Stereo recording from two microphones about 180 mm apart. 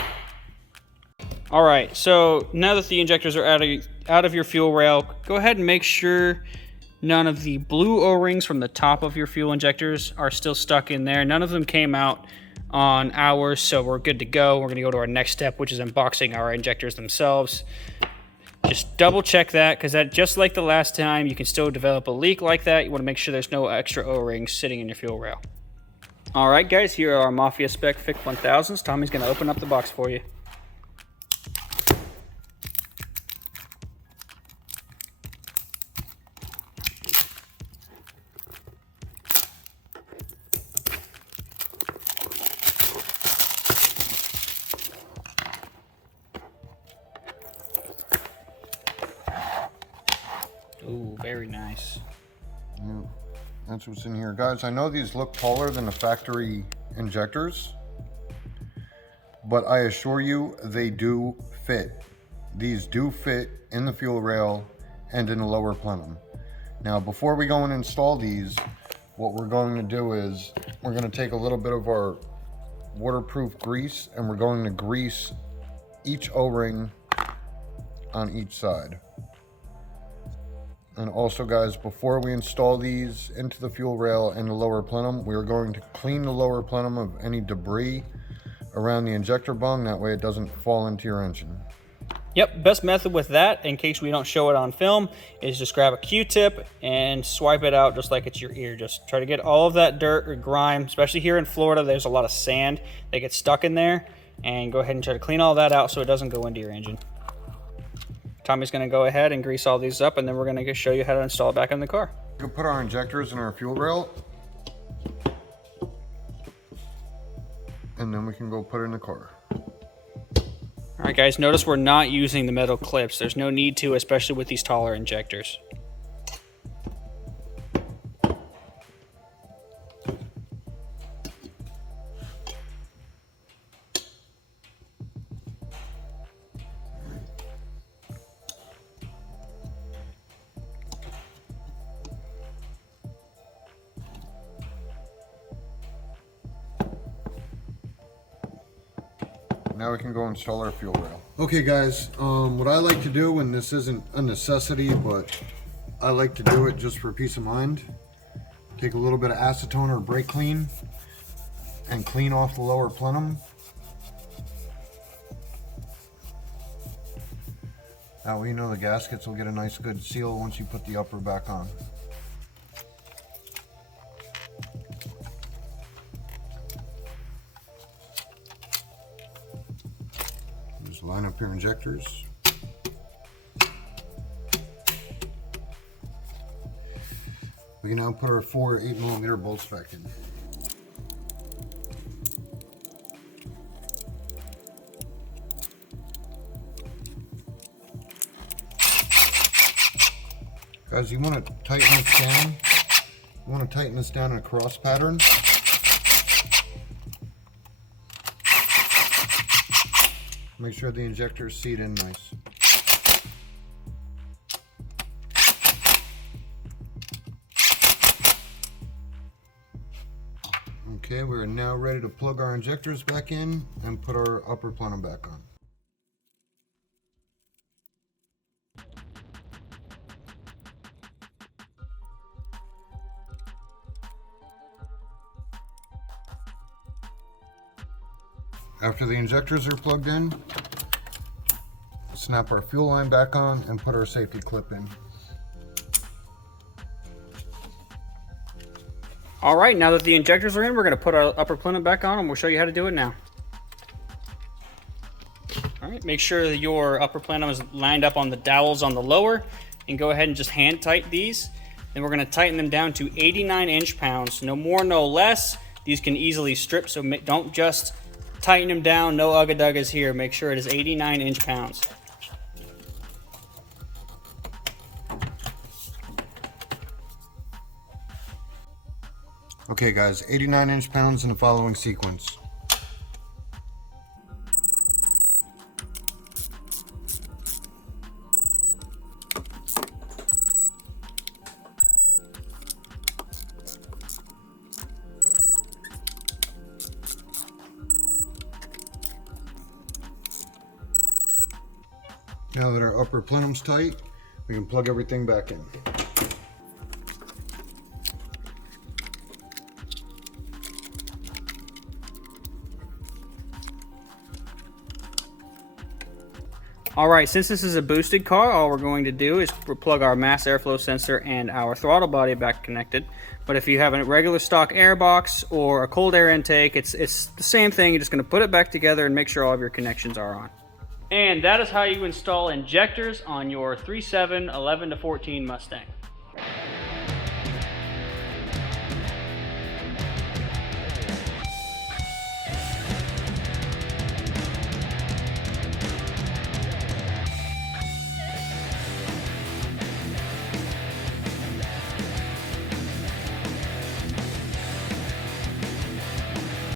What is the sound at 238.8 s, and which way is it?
Speech, 70° right (ahead or behind).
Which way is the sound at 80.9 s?
10° right (ahead or behind).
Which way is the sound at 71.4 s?
5° right (ahead or behind).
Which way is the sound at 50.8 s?
5° left (ahead or behind).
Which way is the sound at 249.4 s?
20° left (ahead or behind).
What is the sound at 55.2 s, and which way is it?
Speech, 30° right (ahead or behind).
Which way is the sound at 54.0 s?
15° right (ahead or behind).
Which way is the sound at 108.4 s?
Centre (ahead or behind).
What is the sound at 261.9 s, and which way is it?
Speech, 15° right (ahead or behind).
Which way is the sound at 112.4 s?
15° right (ahead or behind).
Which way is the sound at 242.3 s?
65° right (ahead or behind).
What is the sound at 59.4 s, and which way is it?
Speech, 15° right (ahead or behind).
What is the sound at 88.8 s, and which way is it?
Speech, 10° right (ahead or behind).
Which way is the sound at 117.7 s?
5° right (ahead or behind).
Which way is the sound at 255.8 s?
10° right (ahead or behind).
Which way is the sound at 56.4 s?
10° right (ahead or behind).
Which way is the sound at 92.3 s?
Centre (ahead or behind).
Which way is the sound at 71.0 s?
5° left (ahead or behind).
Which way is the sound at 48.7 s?
20° right (ahead or behind).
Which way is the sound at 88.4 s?
Centre (ahead or behind).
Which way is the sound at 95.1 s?
Centre (ahead or behind).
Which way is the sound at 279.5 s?
50° right (ahead or behind).